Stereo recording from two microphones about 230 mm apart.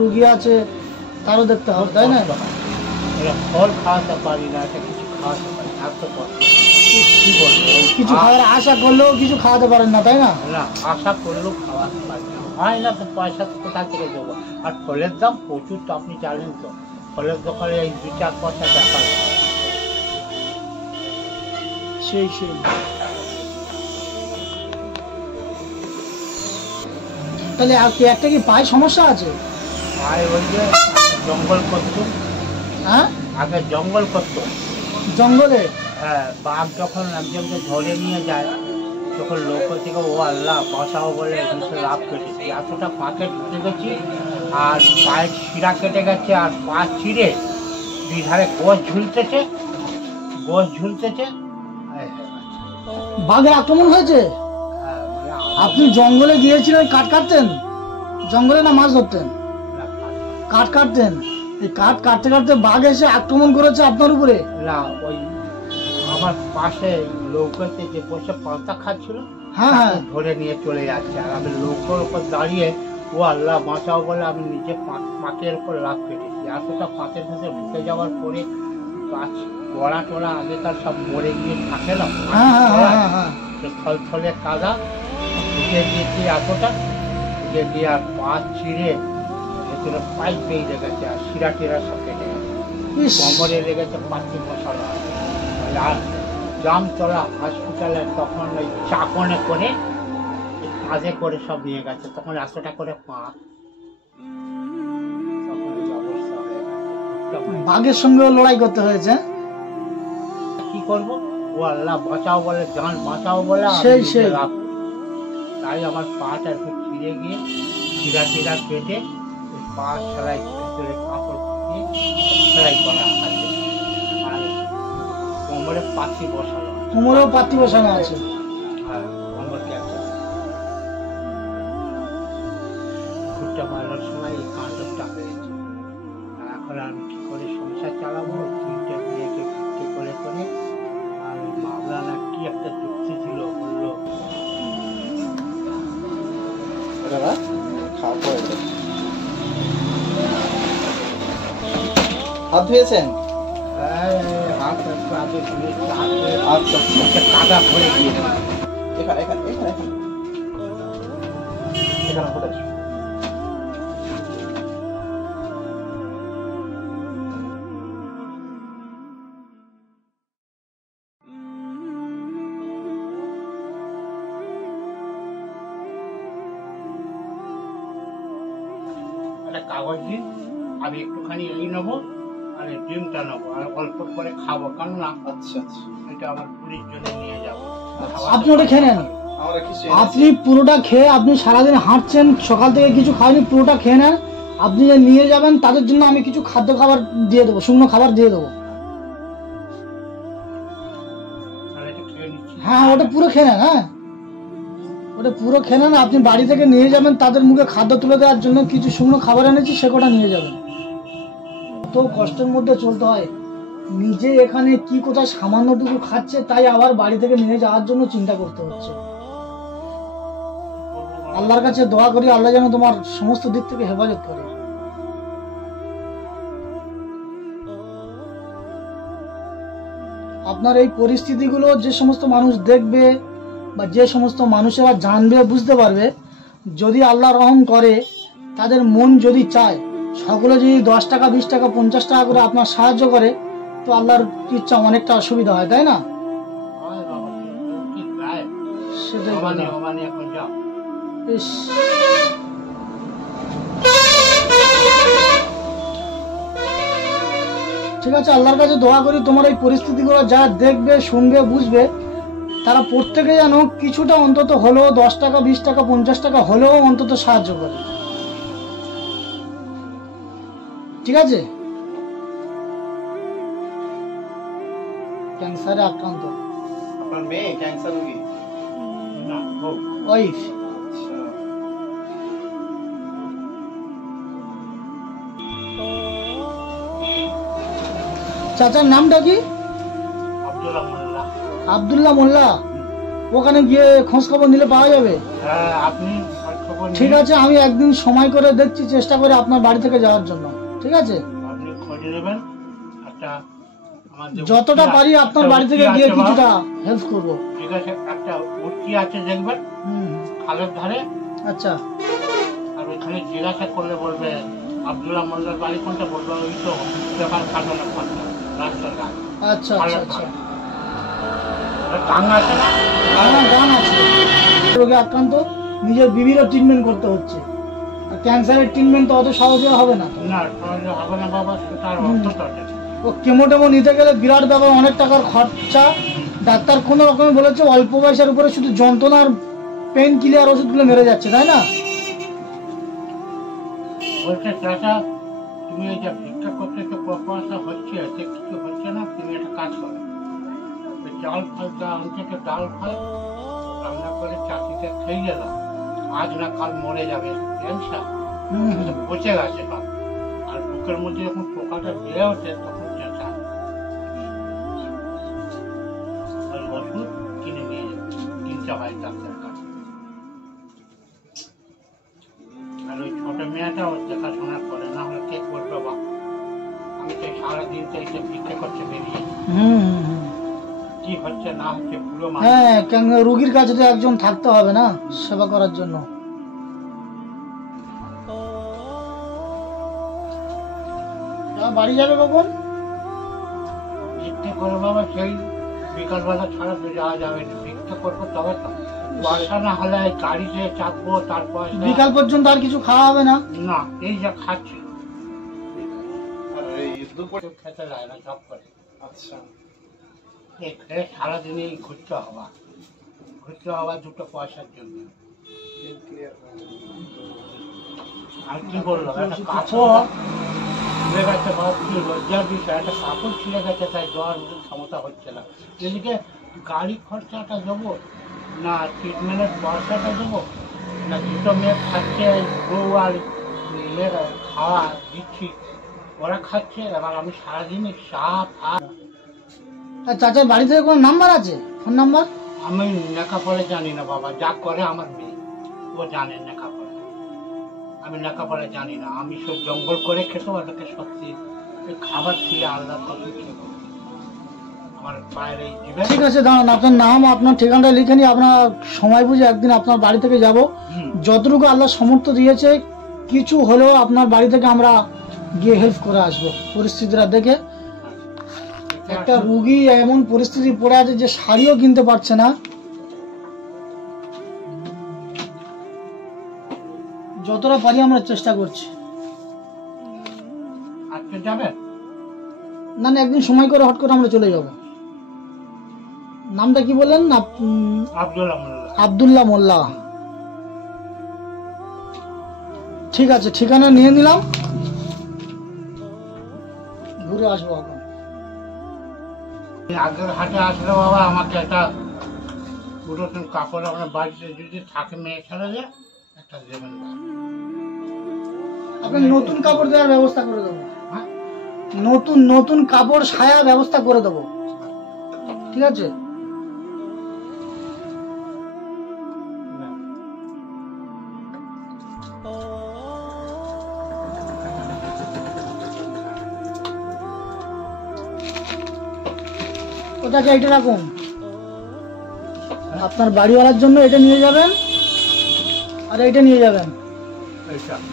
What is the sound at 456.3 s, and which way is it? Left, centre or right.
A man's voice, left.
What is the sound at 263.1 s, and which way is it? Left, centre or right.
A woman's voice, left.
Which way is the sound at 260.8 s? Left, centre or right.
Left.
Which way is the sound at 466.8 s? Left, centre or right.
Left.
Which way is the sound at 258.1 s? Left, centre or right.
Left.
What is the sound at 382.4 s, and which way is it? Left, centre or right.
A man's voice, left.